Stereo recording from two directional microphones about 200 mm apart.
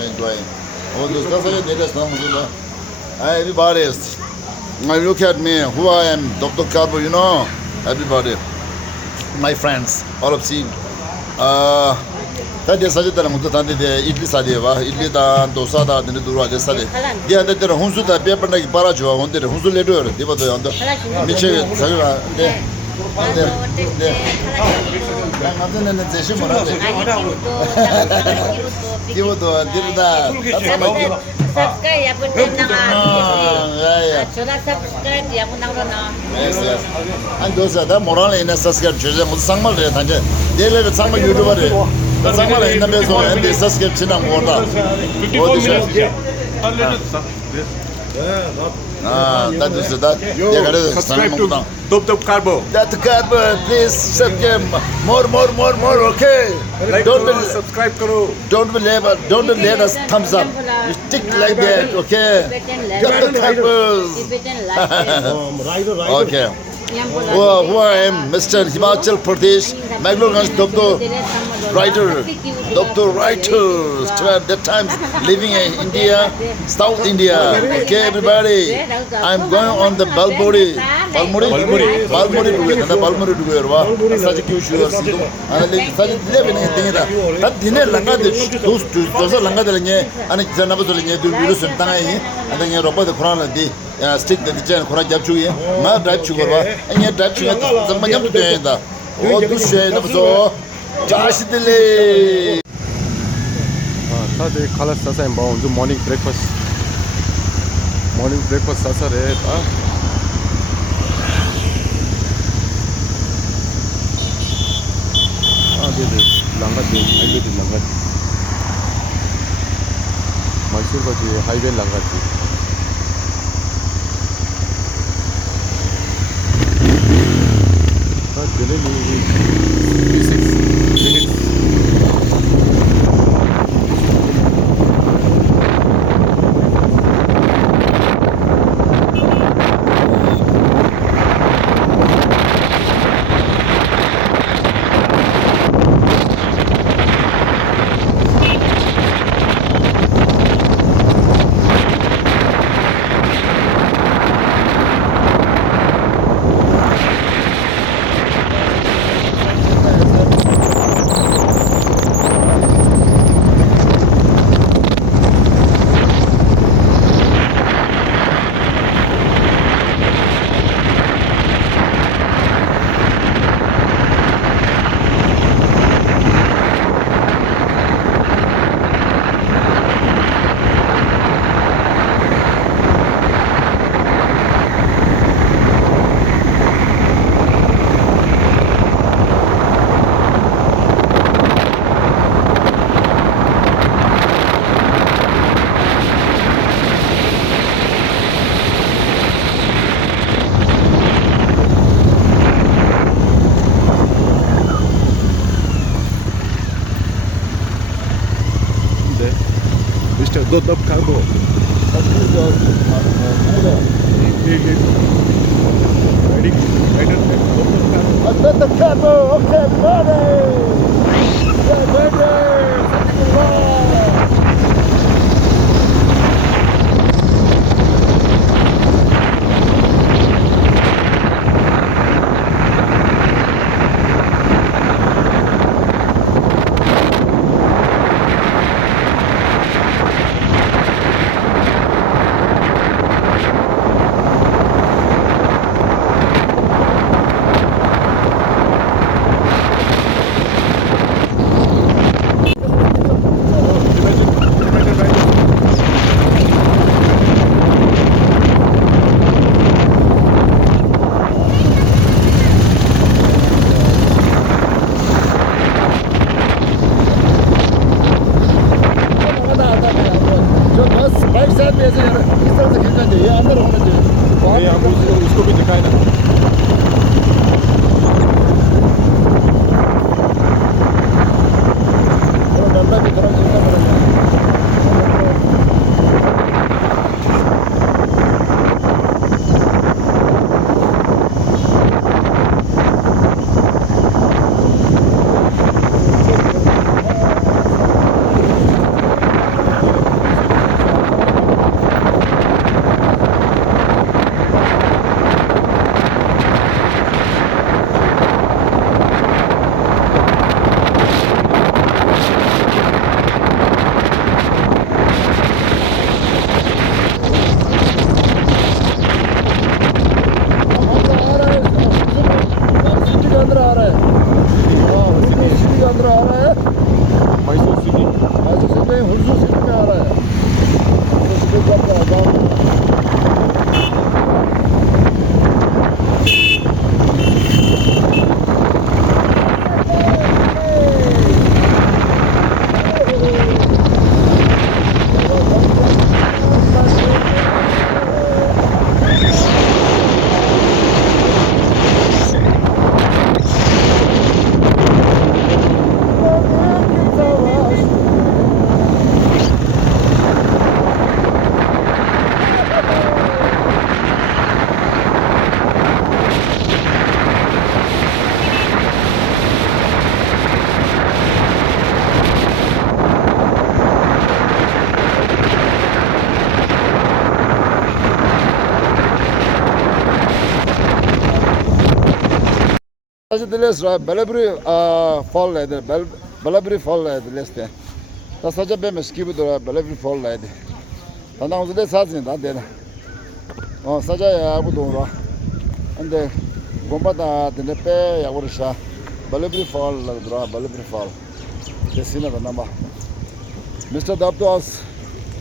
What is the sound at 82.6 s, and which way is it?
Speech, 10° left (ahead or behind).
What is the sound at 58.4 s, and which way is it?
A man's voice, 10° left (ahead or behind).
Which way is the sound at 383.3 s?
5° right (ahead or behind).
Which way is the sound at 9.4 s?
5° left (ahead or behind).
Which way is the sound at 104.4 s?
5° left (ahead or behind).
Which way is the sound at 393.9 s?
5° right (ahead or behind).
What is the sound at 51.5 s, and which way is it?
A man's voice, centre (ahead or behind).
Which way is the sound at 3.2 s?
10° left (ahead or behind).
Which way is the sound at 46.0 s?
45° right (ahead or behind).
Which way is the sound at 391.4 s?
5° right (ahead or behind).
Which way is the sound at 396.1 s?
5° right (ahead or behind).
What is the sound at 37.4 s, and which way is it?
Speech, 15° left (ahead or behind).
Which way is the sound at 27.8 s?
20° left (ahead or behind).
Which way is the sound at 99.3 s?
15° left (ahead or behind).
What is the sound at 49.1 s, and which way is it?
Speech, 10° left (ahead or behind).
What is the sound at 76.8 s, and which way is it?
A man's voice, 5° left (ahead or behind).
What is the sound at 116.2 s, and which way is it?
Vehicle, 40° left (ahead or behind).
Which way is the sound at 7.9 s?
5° left (ahead or behind).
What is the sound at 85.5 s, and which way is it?
Speech, 20° left (ahead or behind).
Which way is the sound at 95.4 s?
10° left (ahead or behind).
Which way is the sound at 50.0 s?
15° right (ahead or behind).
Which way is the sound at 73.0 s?
5° left (ahead or behind).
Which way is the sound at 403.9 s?
5° right (ahead or behind).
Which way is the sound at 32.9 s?
25° left (ahead or behind).